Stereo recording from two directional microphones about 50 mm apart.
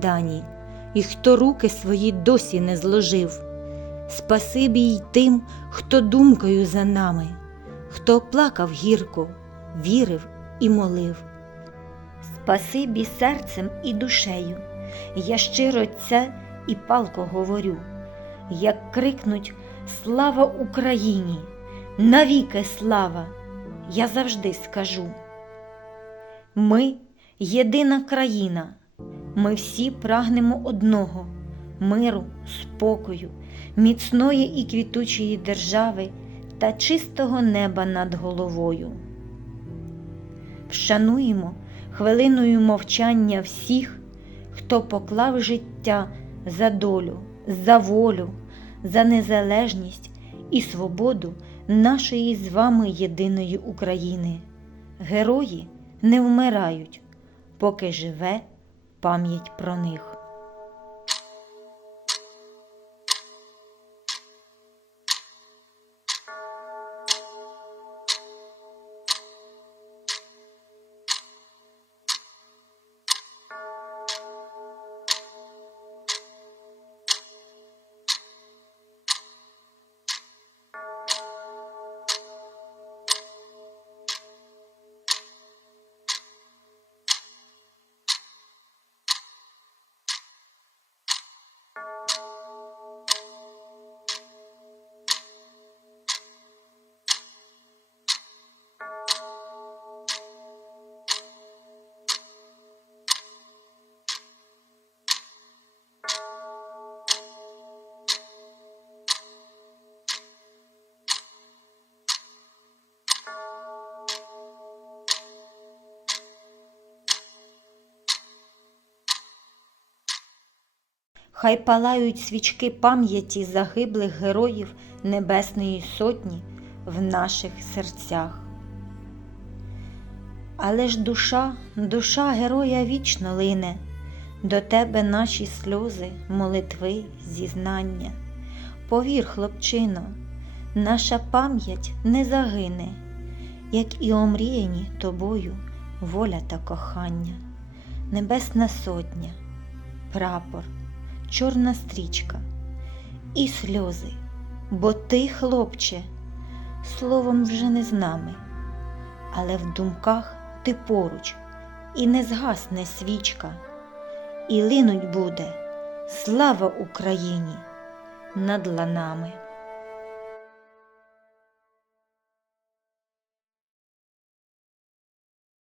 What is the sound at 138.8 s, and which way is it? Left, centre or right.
Speech, right.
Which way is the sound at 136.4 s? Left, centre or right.
Right.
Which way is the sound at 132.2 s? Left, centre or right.
Right.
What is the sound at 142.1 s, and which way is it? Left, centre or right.
Speech, right.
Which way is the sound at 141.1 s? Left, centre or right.
Right.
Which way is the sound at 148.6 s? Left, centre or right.
Right.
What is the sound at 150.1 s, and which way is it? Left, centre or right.
A woman's voice, right.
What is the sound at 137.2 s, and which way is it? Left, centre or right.
Speech, right.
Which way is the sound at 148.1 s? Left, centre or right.
Right.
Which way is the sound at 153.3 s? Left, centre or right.
Right.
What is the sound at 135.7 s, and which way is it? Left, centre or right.
Speech, right.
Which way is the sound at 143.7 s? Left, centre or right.
Right.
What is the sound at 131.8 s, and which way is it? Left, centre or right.
Speech, right.